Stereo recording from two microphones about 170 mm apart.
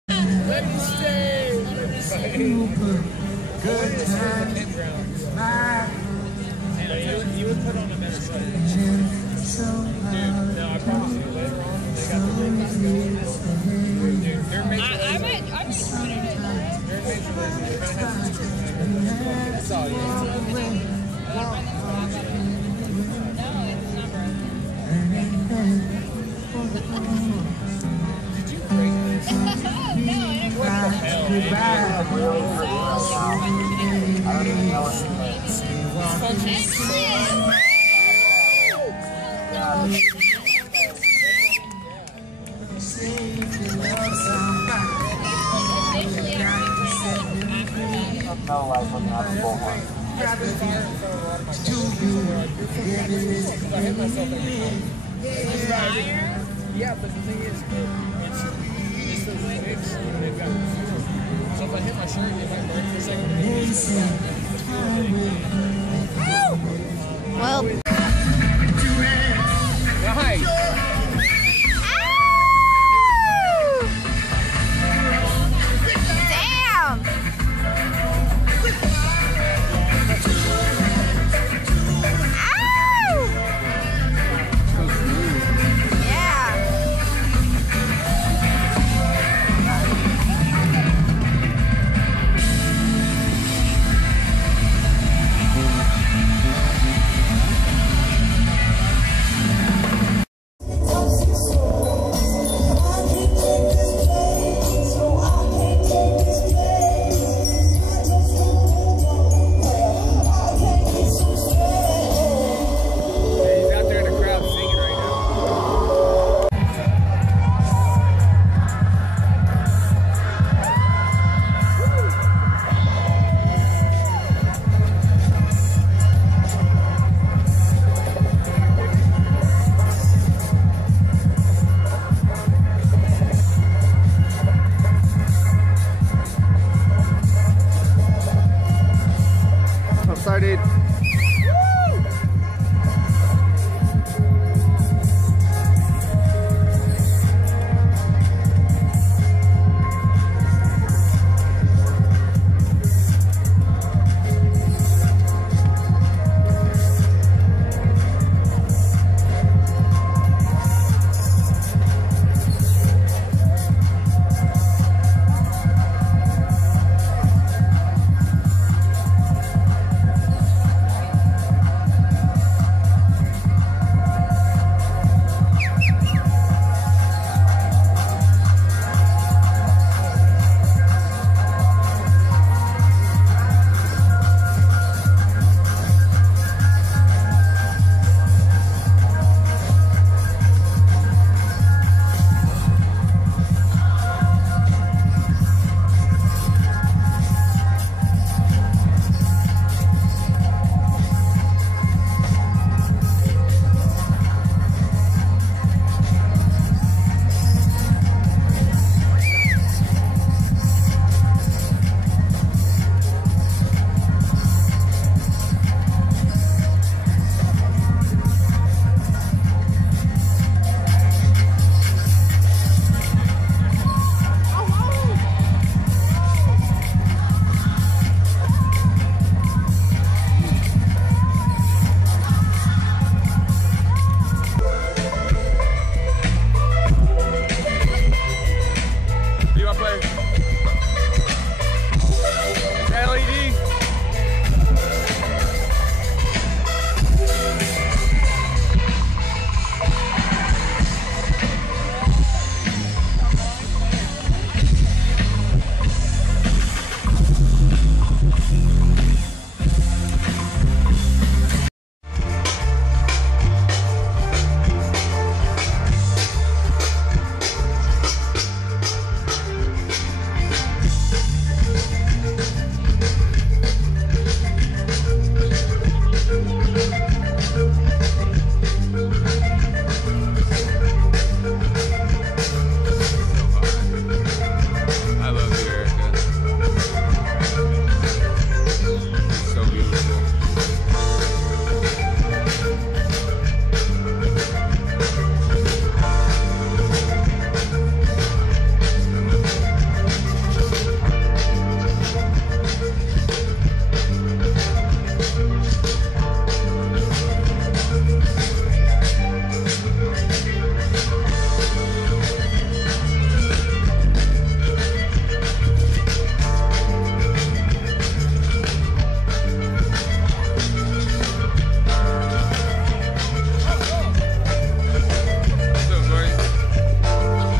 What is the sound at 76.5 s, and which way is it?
Cat, centre (ahead or behind).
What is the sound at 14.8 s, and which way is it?
Speech, 45° right (ahead or behind).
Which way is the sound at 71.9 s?
Centre (ahead or behind).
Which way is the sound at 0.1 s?
55° right (ahead or behind).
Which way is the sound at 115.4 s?
5° left (ahead or behind).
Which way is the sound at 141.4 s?
70° left (ahead or behind).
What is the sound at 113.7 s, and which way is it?
Vehicle, 65° left (ahead or behind).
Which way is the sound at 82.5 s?
5° right (ahead or behind).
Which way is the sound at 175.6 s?
70° left (ahead or behind).